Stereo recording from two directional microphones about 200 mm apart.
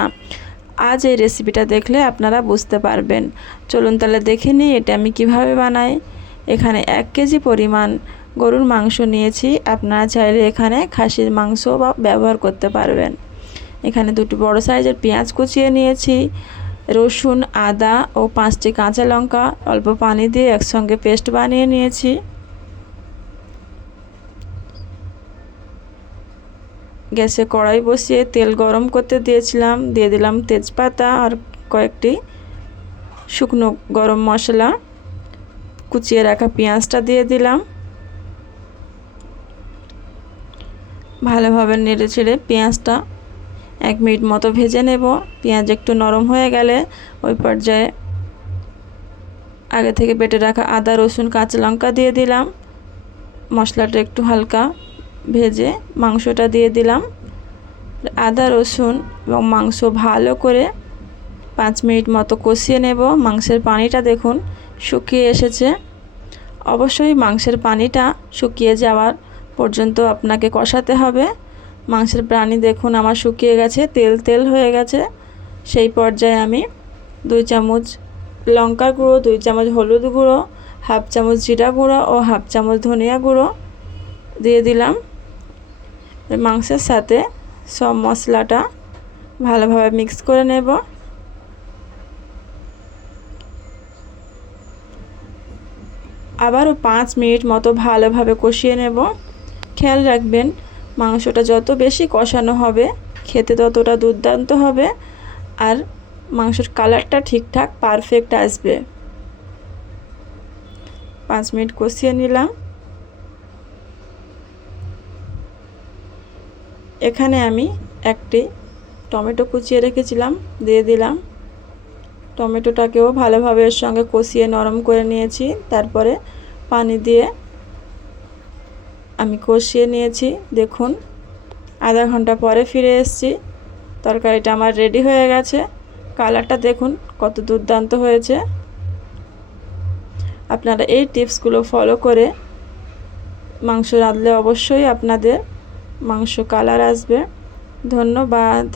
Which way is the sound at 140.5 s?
40° left (ahead or behind).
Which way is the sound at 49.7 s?
45° left (ahead or behind).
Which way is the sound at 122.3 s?
35° left (ahead or behind).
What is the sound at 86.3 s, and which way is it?
Speech, 40° left (ahead or behind).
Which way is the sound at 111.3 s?
40° left (ahead or behind).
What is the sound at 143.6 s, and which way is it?
A woman's voice, 40° left (ahead or behind).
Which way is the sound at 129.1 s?
35° left (ahead or behind).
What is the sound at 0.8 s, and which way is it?
Speech, 45° left (ahead or behind).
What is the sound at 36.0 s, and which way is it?
Speech, 45° left (ahead or behind).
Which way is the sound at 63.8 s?
45° left (ahead or behind).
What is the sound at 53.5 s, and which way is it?
Speech, 45° left (ahead or behind).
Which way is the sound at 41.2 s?
45° left (ahead or behind).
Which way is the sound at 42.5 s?
45° left (ahead or behind).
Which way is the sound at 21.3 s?
45° left (ahead or behind).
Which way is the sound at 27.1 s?
45° left (ahead or behind).